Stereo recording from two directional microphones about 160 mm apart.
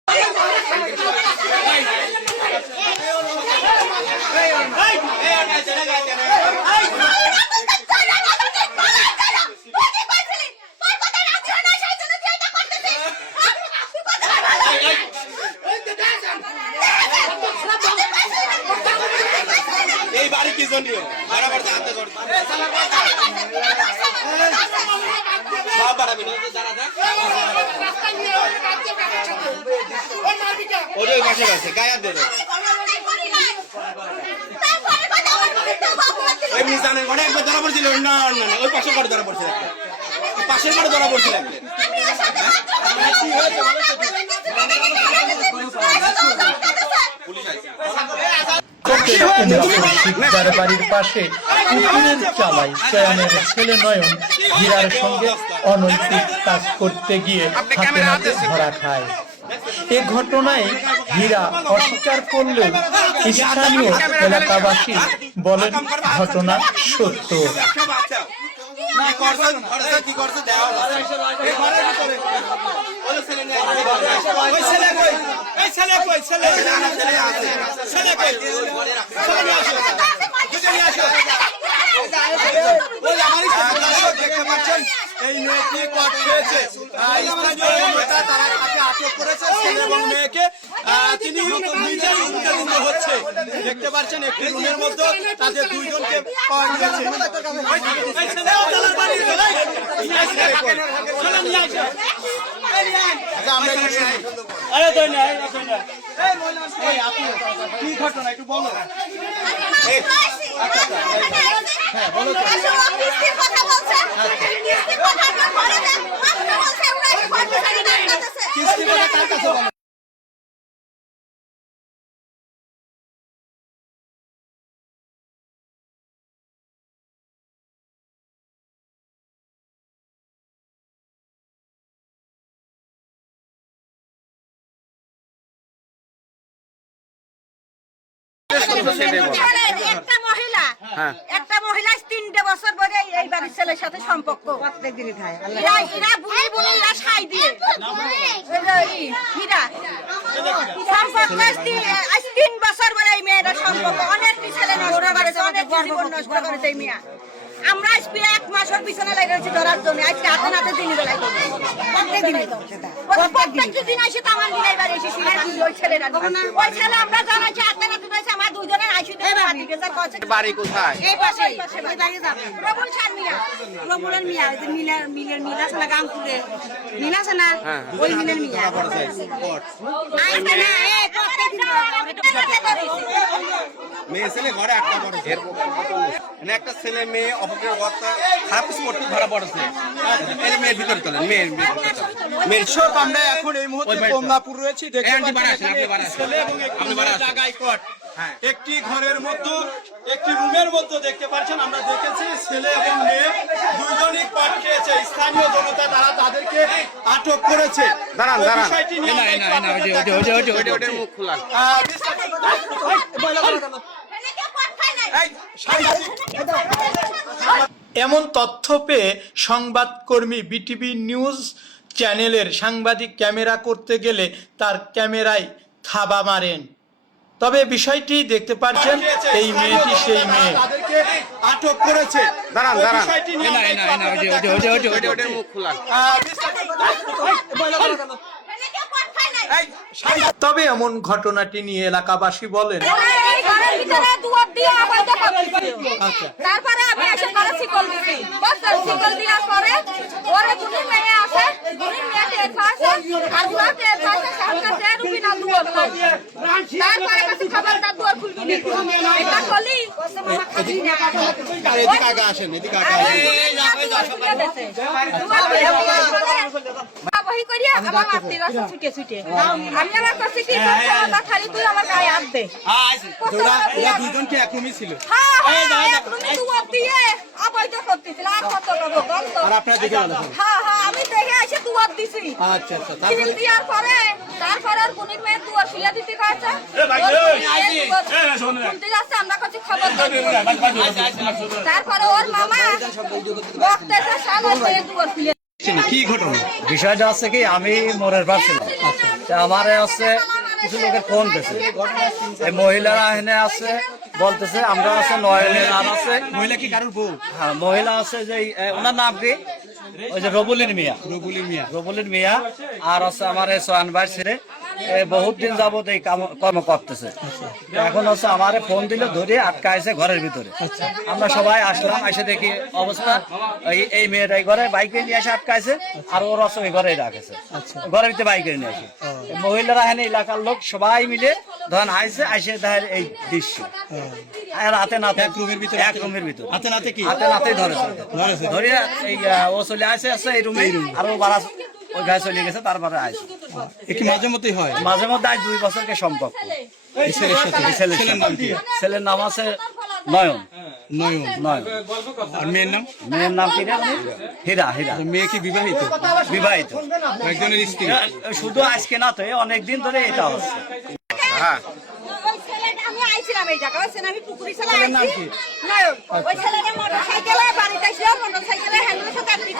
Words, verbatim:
এই বাড়ি কি জন্য বরাবর হাতে ধর সব বাড়াবি না যারা দেখ ওই পাশে আছে গায়া দে এই মিজানের ঘরে একবার ধরা পড়ছিল না না ওই পাশে ঘরে ধরা পড়ছিল একটা পাশের ঘরে ধরা পড়ছিল একটা কি হয়েছে পুলিশ আইছে বাড়ির পাশে পুকুরের চালায় চেয়ানের ছেলে নয়ন হীরার সঙ্গে অনৈতিক কাজ করতে গিয়ে হাতে নাতে ধরা খায়। এ ঘটনায় হীরা অস্বীকার করলেও স্থানীয় এলাকাবাসী বলেন ঘটনা সত্য। এই মেয়েকে কট খেয়েছে তারা তাকে আটক করেছে এবং মেয়েকে তিনি নিজেই উত্তেজিত হচ্ছে দেখতে পাচ্ছেন একটি রুমের মধ্যে তাদের দুইজনকে পাওয়া গেছে। কি ঘটনা একটু বলো। হ্যাঁ বলো তো। একটা মহিলা একটা মহিলা তিনটে বছর ধরে এই বাড়ির ছেলের সাথে সম্পর্ক তিন বছর ধরে এই মেয়েরা সম্পর্ক অনেক ছেলে নষ্ট করেছে অনেক জীবন নষ্ট করেছে এই মেয়া। আমরা আজকে এক মাসের পিছনে লেগে গেছি ধরার জন্য আজকে হাতে নাতে দিন বেলায় প্রত্যেকটা দিন আসে আমার দিনের বাড়ি এসে ওই ছেলেরা ওই ছেলে আমরা জানাচ্ছি হাতে নাতে দিয়েছে আমার দুজনের আইসি বাড়ি কোথায় এই পাশে প্রবল সার মিয়া প্রবলের মিয়া মিলের মিলের মিল আছে না গামপুরে মিল আছে না ওই মিলের মিয়া আইসে না এই প্রত্যেকদিন মেয়ে ছেলে ঘরে একটা পড়েছে মানে একটা ছেলে মেয়ে অপরের অবস্থা খারাপ কিছু করতে ধরা পড়েছে এই মেয়ের ভিতরে চলে মেয়ের ভিতরে মেয়ের সব আমরা এখন এই মুহূর্তে কমলাপুর রয়েছি দেখেন ছেলে এবং এক জায়গায় কোর্ট একটি ঘরের মধ্যে একটি রুমের মধ্যে দেখতে পাচ্ছেন, আমরা দেখেছি ছেলে এবং মেয়ে দুইজনই পাট খেয়েছে। স্থানীয় জনতা তারা তাদেরকে আটক করেছে। এমন তথ্য পেয়ে সংবাদকর্মী বিটিভি নিউজ চ্যানেলের সাংবাদিক ক্যামেরা করতে গেলে তার ক্যামেরায় থাবা মারেন। তবে বিষয়টি দেখতে পাচ্ছেন, এই মেয়েটি সেই মেয়ে আটক করেছে। তবে এমন ঘটনাটি নিয়ে এলাকাবাসী বলেন, আমি দেখে এসে দুয়ার দিছি। আচ্ছা আচ্ছা, তারপরে দেওয়ার পরে তারপরে আর কোন মেয়ে দুয়ার খুলে দিতে কইছে। আমরা কাছে খবর দিই। তারপরে ওর মামা বক্তেছে সামনে দুয়ার খুলে। কি ঘটনা? বিষয়টা আছে কি, আমি মোরের পাশে ছিলাম। আমার আছে কিছু লোকের ফোন দিয়েছে, এই মহিলারা এখানে আছে বলতেছে আমরা আছে নয়নের আর আছে মহিলা কি কারোর বউ? হ্যাঁ, মহিলা আছে যে ওনার নাম কি, ওই যে রবুলিন মিয়া। রবুলিন মিয়া রবুলিন মিয়া আর আছে আমার এই সোহান ভাই ছেলে, বহুত দিন যাবত এই কর্ম করতেছে। এখন হচ্ছে আমারে ফোন দিলে ধরে আটকাইছে ঘরের ভিতরে। আমরা সবাই আসলাম, এসে দেখি অবস্থা এই মেয়েটাই ঘরে বাইকে নিয়ে এসে আটকাইছে, আর ওর আছে ওই ঘরেই রাখেছে, ঘরের ভিতরে বাইকে নিয়ে আসে। মহিলারা এখানে এলাকার লোক সবাই মিলে ধরেন আইসে আইসে দেখার এই দৃশ্য। হাতে নাতে এক রুমের ভিতরে এক রুমের ভিতরে হাতে নাতে কি হাতে নাতেই ধরেছে ধরে এই ও চলে আসে আছে এই রুমে, আর ও বাড়া ওই গায়ে চলে গেছে। তারপরে আইসে কি মাঝে মধ্যেই হয়, মাঝে মধ্যে আজ দুই বছরকে সম্পর্ক। ছেলের নাম আছে নয়ন। নয়ন নয়ন আর মেয়ের নাম মেয়ের নাম কি হীরা। হীরা মেয়ে কি বিবাহিত? বিবাহিত, একজনের স্ত্রী। শুধু আজকে না তো অনেকদিন ধরে এটা হচ্ছে। হ্যাঁ, আমি আইছিলাম এই জায়গা, আমি পুকুরি চালা আইছি। নয়ন ওই ছেলেটা মোটরসাইকেলে বাড়িতে ছিল, মোটরসাইকেলে হ্যান্ডেলের সাথে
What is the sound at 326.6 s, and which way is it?
Speech, 5° left (ahead or behind).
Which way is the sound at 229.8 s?
50° right (ahead or behind).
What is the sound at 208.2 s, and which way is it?
Speech, 25° left (ahead or behind).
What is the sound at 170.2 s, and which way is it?
Speech, 5° left (ahead or behind).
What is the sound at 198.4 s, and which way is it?
Speech, 30° right (ahead or behind).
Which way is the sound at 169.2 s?
80° left.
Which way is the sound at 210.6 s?
10° left (ahead or behind).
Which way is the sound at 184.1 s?
60° right (ahead or behind).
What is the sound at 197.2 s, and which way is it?
Speech, 45° right (ahead or behind).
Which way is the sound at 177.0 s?
75° left (ahead or behind).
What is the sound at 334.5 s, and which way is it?
Speech, 15° left (ahead or behind).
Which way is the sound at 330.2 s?
20° left (ahead or behind).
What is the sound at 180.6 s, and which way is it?
Speech, 85° left.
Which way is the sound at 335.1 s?
65° left (ahead or behind).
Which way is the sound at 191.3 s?
90° left.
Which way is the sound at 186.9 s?
20° left (ahead or behind).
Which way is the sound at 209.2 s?
90° left.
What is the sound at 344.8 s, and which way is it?
Speech, 10° left (ahead or behind).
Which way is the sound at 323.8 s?
10° left (ahead or behind).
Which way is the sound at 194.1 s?
25° right (ahead or behind).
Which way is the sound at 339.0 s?
15° left (ahead or behind).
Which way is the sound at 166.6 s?
15° left (ahead or behind).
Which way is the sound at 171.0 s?
75° left (ahead or behind).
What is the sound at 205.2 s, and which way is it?
Speech, 50° right (ahead or behind).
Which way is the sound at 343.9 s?
80° left.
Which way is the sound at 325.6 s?
20° left (ahead or behind).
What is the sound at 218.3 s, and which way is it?
A man's voice, 5° right (ahead or behind).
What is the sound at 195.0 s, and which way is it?
A man's voice, 90° left.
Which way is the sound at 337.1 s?
20° left (ahead or behind).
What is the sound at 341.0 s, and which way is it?
Speech, 20° left (ahead or behind).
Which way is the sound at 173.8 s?
75° left (ahead or behind).